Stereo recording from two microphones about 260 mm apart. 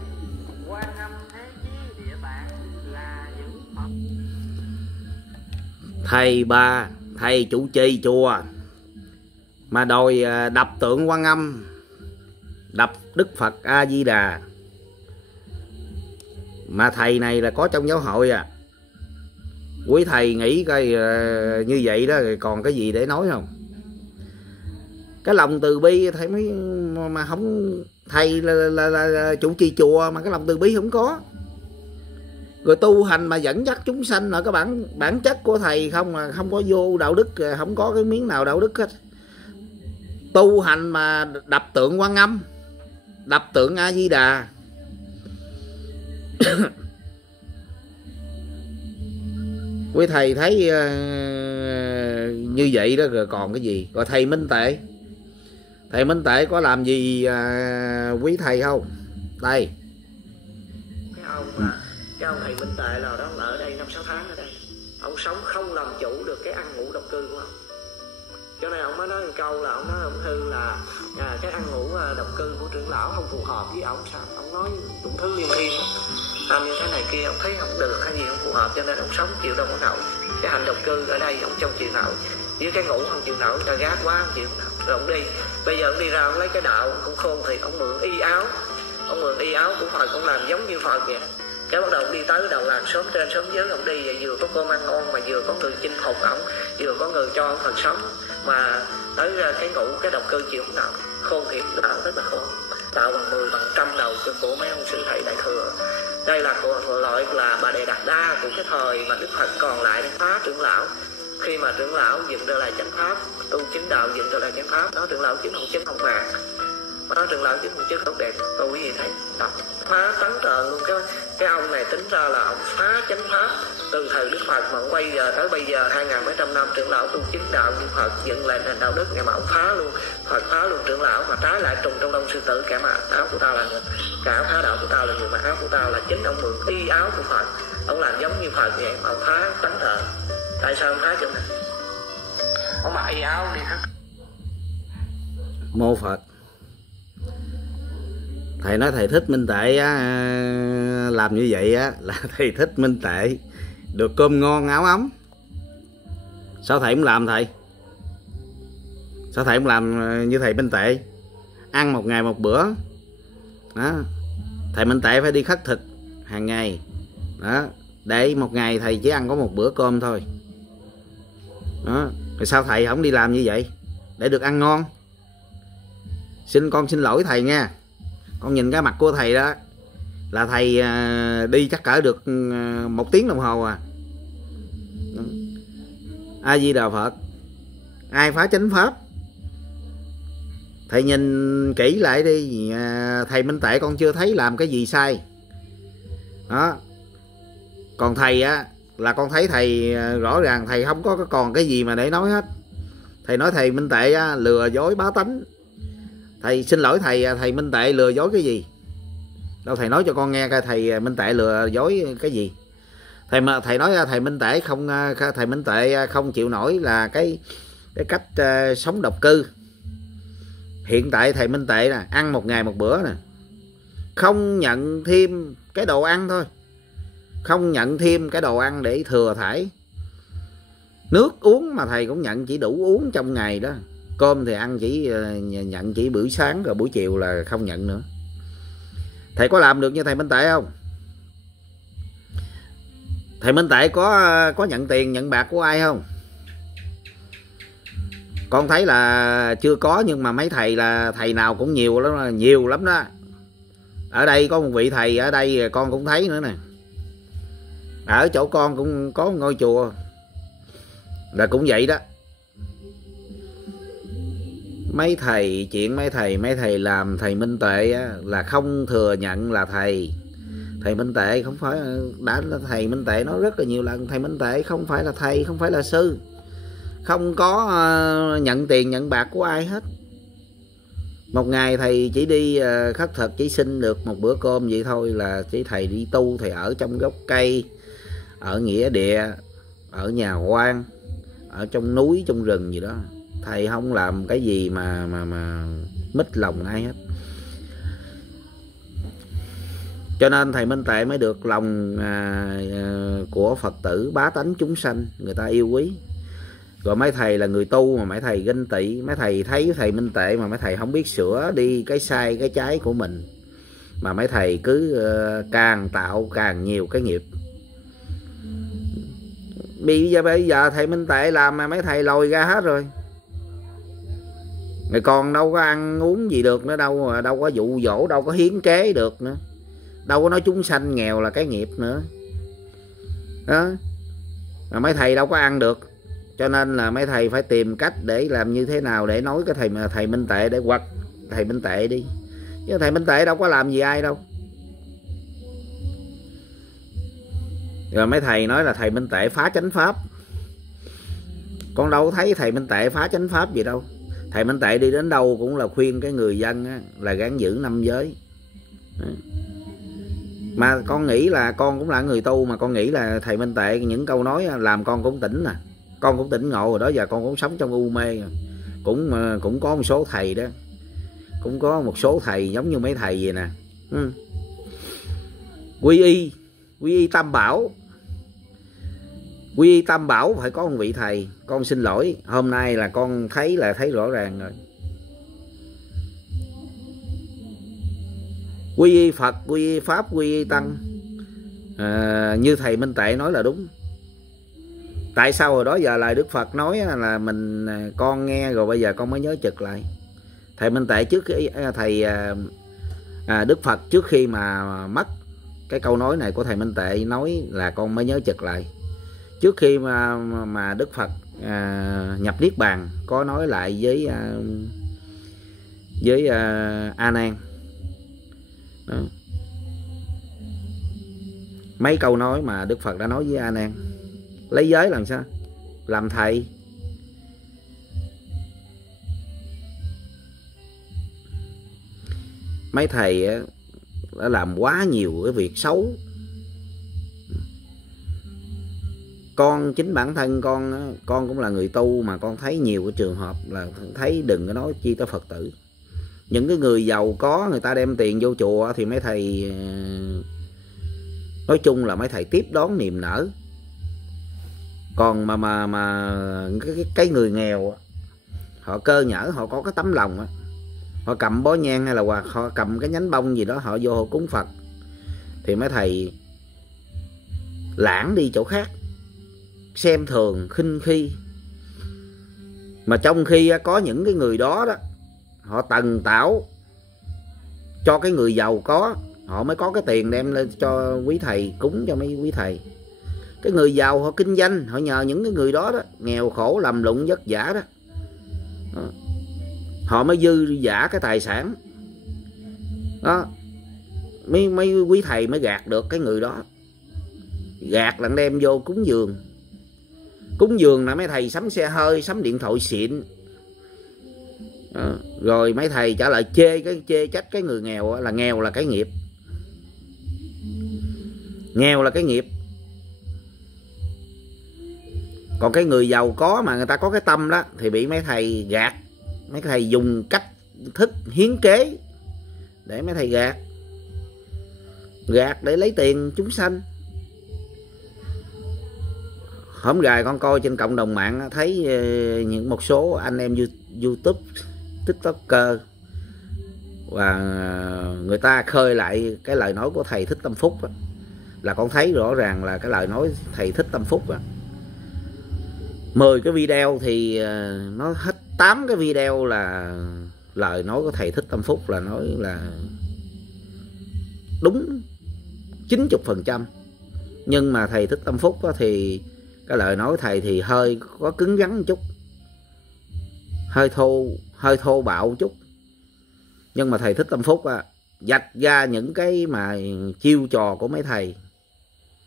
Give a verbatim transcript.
Quan Âm Thế Chí Địa Tạng là những Phật. Thầy bà, thầy chủ trì chùa mà đòi đập tượng Quan Âm, đập Đức Phật A Di Đà, mà thầy này là có trong giáo hội à. Quý thầy nghĩ coi như vậy đó còn cái gì để nói không? Cái lòng từ bi thầy mới mà không, thầy là, là, là, là chủ trì chùa mà cái lòng từ bi không có, rồi tu hành mà dẫn dắt chúng sanh là cái bản bản chất của thầy không, mà không có vô đạo đức, không có cái miếng nào đạo đức hết. Tu hành mà đập tượng Quan Âm, đập tượng A Di Đà quý thầy thấy uh, như vậy đó rồi còn cái gì? Rồi thầy Minh Tệ, thầy Minh Tệ có làm gì uh, quý thầy không? Đây cái ông mà cái ông thầy Minh Tệ nào đó ở đây năm sáu tháng ở đây, ông sống không làm chủ được cái ăn ngủ độc cư của ông, cho nên ông mới nói một câu là ông nói ông Thư là à, cái ăn ngủ độc cư của trưởng lão không phù hợp với ông. Sao ông nói đủ thứ liên thiên làm như thế này kia, ông thấy không được hay gì không phù hợp, cho nên ông sống chịu đâu có nổi. Cái hành độc cư ở đây ông trong chịu nổi, với cái ngủ không chịu nổi, ta gác quá không chịu nổi. Rồi ông đi, bây giờ ông đi ra ông lấy cái đạo cũng khôn thì ông mượn y áo, ông mượn y áo của Phật, cũng làm giống như Phật vậy. Cái bắt đầu đi tới đầu làng xóm trên xóm dưới, ông đi và vừa có cơm ăn ngon mà vừa có người chinh phục ông, vừa có người cho ông Phật sống, mà tới ra cái ngủ cái độc cư chịu không nổi. Khôn thiệt, đạo rất là khôn, tạo bằng mười bằng trăm đầu của mấy ông sư thầy đại thừa. Đây là loại là Bà Đề Đạt Đa của cái thời mà Đức Phật còn lại đến phá trưởng lão. Khi mà trưởng lão dựng ra lại chánh pháp, tu chứng đạo dựng ra lại chánh pháp, nó trưởng lão chứng hồng chứng hồng mạc, nó trưởng lão chứng hồng chứng tốt đẹp. Tôi quý vị thấy đọc phá tấn trợn luôn. Cái cái ông này tính ra là ông phá chánh pháp từ thời Đức Phật mà quay giờ tới bây giờ hai nghìn mấy trăm năm trưởng lão tu chứng đạo như Phật dựng lại nền đạo đức này mà ông phá luôn. Phật phá luôn trưởng lão, mà trái lại trùng trong đông sư tử, cả mà áo của ta là người, cả phá đạo của ta là người, mà áo của ta là chính ông mượn y áo của Phật, ông làm giống như Phật vậy, ông phá tấn trợn. Tại sao ông phá chỗ này? Ông mặc y áo đi hết. Mô Phật. Thầy nói thầy Thích Minh Tệ á, làm như vậy á là thầy Thích Minh Tệ được cơm ngon áo ấm. Sao thầy không làm thầy? Sao thầy không làm như thầy Minh Tệ, ăn một ngày một bữa đó. Thầy Minh Tệ phải đi khất thực hàng ngày đó, để một ngày thầy chỉ ăn có một bữa cơm thôi đó. Rồi sao thầy không đi làm như vậy để được ăn ngon? Xin con xin lỗi thầy nha, con nhìn cái mặt của thầy đó là thầy đi chắc cỡ được một tiếng đồng hồ à. A Di Đà Phật. Ai phá chánh pháp? Thầy nhìn kỹ lại đi, thầy Minh Tệ con chưa thấy làm cái gì sai đó. Còn thầy á là con thấy thầy rõ ràng thầy không có còn cái gì mà để nói hết. Thầy nói thầy Minh Tệ á, lừa dối bá tánh. Thầy xin lỗi thầy, thầy Minh Tệ lừa dối cái gì? Đâu thầy nói cho con nghe coi thầy Minh Tệ lừa dối cái gì? Thầy mà thầy nói thầy Minh Tệ không thầy Minh Tệ không chịu nổi là cái cái cách uh, sống độc cư. Hiện tại thầy Minh Tệ nè, ăn một ngày một bữa nè, không nhận thêm cái đồ ăn thôi, không nhận thêm cái đồ ăn để thừa thải. Nước uống mà thầy cũng nhận chỉ đủ uống trong ngày đó. Cơm thì ăn chỉ nhận chỉ buổi sáng, rồi buổi chiều là không nhận nữa. Thầy có làm được như thầy Minh Tệ không? Thầy Minh Tệ có có nhận tiền nhận bạc của ai không? Con thấy là chưa có, nhưng mà mấy thầy là thầy nào cũng nhiều lắm, nhiều lắm đó. Ở đây có một vị thầy ở đây con cũng thấy nữa nè. Ở chỗ con cũng có một ngôi chùa là cũng vậy đó. Mấy thầy chuyện mấy thầy mấy thầy làm thầy Minh Tệ á, là không thừa nhận là thầy. Thầy Minh Tệ không phải đã là thầy Minh Tệ nói rất là nhiều lần, thầy Minh Tệ không phải là thầy, không phải là sư, không có uh, nhận tiền nhận bạc của ai hết. Một ngày thầy chỉ đi uh, khất thực, chỉ xin được một bữa cơm vậy thôi, là chỉ thầy đi tu, thầy ở trong gốc cây, ở nghĩa địa, ở nhà quan, ở trong núi trong rừng gì đó. Thầy không làm cái gì mà mà mà mít lòng ai hết. Cho nên thầy Minh Tệ mới được lòng à, à, của Phật tử bá tánh chúng sanh người ta yêu quý. Rồi mấy thầy là người tu mà mấy thầy ganh tị, mấy thầy thấy thầy Minh Tệ mà mấy thầy không biết sửa đi cái sai cái trái của mình, mà mấy thầy cứ uh, càng tạo càng nhiều cái nghiệp. Bây giờ, bây giờ thầy Minh Tệ làm mà mấy thầy lòi ra hết rồi. Người còn đâu có ăn uống gì được nữa đâu, mà đâu có dụ dỗ, đâu có hiến kế được nữa. Đâu có nói chúng sanh nghèo là cái nghiệp nữa. Đó. Mà mấy thầy đâu có ăn được. Cho nên là mấy thầy phải tìm cách để làm như thế nào để nói cái thầy thầy Minh Tệ để quật thầy Minh Tệ đi. Chứ thầy Minh Tệ đâu có làm gì ai đâu. Rồi mấy thầy nói là thầy Minh Tệ phá chánh pháp. Con đâu thấy thầy Minh Tệ phá chánh pháp gì đâu. Thầy Minh Tệ đi đến đâu cũng là khuyên cái người dân á, là gắng giữ năm giới. Mà con nghĩ là con cũng là người tu, mà con nghĩ là thầy Minh Tệ những câu nói làm con cũng tỉnh nè. Con cũng tỉnh ngộ rồi đó, giờ con cũng sống trong u mê rồi. Cũng cũng có một số thầy đó, cũng có một số thầy giống như mấy thầy vậy nè. Ừ. Quy y, quy y tam bảo. Quy y tam bảo phải có một vị thầy. Con xin lỗi, hôm nay là con thấy là thấy rõ ràng rồi. Quy y Phật, quy y Pháp, quy y Tăng. À, như thầy Minh Tệ nói là đúng. Tại sao hồi đó giờ lời Đức Phật nói là mình con nghe rồi bây giờ con mới nhớ chực lại. Thầy Minh Tệ trước khi thầy à, Đức Phật trước khi mà mất, cái câu nói này của thầy Minh Tệ nói là con mới nhớ chực lại. Trước khi mà mà Đức Phật à, nhập niết bàn có nói lại với à, với à, A Nan. Đó. Mấy câu nói mà Đức Phật đã nói với A Nan. Lấy giới làm sao? Làm thầy. Mấy thầy đã làm quá nhiều cái việc xấu. Con chính bản thân con con cũng là người tu mà con thấy nhiều cái trường hợp là thấy đừng có nói chi tới Phật tử. Những cái người giàu có người ta đem tiền vô chùa thì mấy thầy nói chung là mấy thầy tiếp đón niềm nở. Còn mà mà mà cái, cái người nghèo họ cơ nhở, họ có cái tấm lòng, họ cầm bó nhang hay là hoặc họ cầm cái nhánh bông gì đó họ vô họ cúng Phật thì mấy thầy lãng đi chỗ khác, xem thường khinh khi. Mà trong khi có những cái người đó đó họ tần tảo cho cái người giàu có, họ mới có cái tiền đem lên cho quý thầy, cúng cho mấy quý thầy. Cái người giàu họ kinh doanh, họ nhờ những cái người đó đó, nghèo khổ lầm lụng vất vả đó, đó, họ mới dư giả cái tài sản đó, mấy mấy quý thầy mới gạt được cái người đó, gạt là đem vô cúng dường. Cúng dường là mấy thầy sắm xe hơi, sắm điện thoại xịn. Đó. Rồi mấy thầy trả lời chê cái chê trách cái người nghèo là nghèo là cái nghiệp, nghèo là cái nghiệp. Còn cái người giàu có mà người ta có cái tâm đó thì bị mấy thầy gạt, mấy thầy dùng cách thức hiến kế để mấy thầy gạt, gạt để lấy tiền chúng sanh. Hôm gài con coi trên cộng đồng mạng thấy những một số anh em YouTube, TikToker và người ta khơi lại cái lời nói của thầy Thích Tâm Phúc đó. Là con thấy rõ ràng là cái lời nói thầy Thích Tâm Phúc đó. mười cái video thì nó hết tám cái video là lời nói của thầy Thích Tâm Phúc là nói là đúng chín mươi phần trăm. Nhưng mà thầy Thích Tâm Phúc thì cái lời nói thầy thì hơi có cứng rắn một chút, hơi thô hơi thô bạo một chút. Nhưng mà thầy Thích Tâm Phúc á, vạch ra những cái mà chiêu trò của mấy thầy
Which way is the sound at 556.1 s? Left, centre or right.
Centre.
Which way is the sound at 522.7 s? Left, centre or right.
Centre.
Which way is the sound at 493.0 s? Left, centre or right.
Centre.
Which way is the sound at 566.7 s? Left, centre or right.
Centre.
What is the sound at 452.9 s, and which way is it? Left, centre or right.
Mantra, centre.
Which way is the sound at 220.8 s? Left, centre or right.
Centre.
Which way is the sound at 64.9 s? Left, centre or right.
Left.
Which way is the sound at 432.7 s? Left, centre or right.
Centre.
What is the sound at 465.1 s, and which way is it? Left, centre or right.
Speech, centre.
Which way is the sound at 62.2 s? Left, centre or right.
Left.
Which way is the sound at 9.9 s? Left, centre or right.
Centre.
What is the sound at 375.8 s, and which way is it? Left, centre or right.
Speech, centre.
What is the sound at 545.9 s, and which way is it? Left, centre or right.
Speech, centre.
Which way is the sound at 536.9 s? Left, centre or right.
Centre.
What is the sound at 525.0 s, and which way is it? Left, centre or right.
Speech, centre.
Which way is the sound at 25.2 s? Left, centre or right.
Centre.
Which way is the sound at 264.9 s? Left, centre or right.
Centre.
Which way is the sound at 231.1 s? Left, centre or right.
Centre.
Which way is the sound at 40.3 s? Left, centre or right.
Centre.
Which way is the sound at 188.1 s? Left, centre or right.
Centre.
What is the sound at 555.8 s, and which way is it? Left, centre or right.
Speech, centre.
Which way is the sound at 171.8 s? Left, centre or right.
Centre.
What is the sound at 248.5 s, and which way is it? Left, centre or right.
Speech, centre.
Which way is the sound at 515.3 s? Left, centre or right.
Centre.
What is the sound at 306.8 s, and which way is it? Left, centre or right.
A man's voice, centre.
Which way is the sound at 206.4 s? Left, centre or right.
Centre.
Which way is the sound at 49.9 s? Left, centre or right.
Centre.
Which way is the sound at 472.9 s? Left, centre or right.
Centre.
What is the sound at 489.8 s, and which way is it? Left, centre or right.
Speech, centre.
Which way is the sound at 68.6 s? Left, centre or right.
Left.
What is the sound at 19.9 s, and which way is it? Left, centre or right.
Speech, centre.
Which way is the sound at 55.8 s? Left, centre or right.
Centre.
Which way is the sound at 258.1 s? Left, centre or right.
Centre.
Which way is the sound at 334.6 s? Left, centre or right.
Centre.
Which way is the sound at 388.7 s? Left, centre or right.
Centre.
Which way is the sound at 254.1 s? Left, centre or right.
Centre.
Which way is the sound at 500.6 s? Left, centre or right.
Centre.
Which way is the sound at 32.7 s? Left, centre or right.
Centre.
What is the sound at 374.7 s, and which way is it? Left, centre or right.
Music, centre.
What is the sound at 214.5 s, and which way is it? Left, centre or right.
Speech, centre.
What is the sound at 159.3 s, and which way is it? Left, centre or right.
Speech, centre.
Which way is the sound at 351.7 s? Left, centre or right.
Centre.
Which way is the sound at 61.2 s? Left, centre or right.
Left.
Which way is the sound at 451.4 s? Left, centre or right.
Centre.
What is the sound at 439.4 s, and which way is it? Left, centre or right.
Speech, centre.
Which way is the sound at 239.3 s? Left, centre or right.
Centre.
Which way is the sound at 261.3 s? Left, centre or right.
Centre.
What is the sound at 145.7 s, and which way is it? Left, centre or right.
Speech, centre.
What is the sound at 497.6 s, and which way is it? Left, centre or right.
Speech, centre.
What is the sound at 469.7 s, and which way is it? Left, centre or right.
Mantra, centre.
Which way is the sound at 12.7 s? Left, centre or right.
Centre.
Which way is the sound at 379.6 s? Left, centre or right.
Centre.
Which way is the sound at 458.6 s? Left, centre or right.
Centre.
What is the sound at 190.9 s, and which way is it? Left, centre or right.
Speech, centre.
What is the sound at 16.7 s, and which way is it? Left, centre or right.
Speech, centre.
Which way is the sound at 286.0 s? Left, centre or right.
Centre.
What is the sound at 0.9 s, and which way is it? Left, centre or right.
Music, centre.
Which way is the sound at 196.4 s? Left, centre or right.
Centre.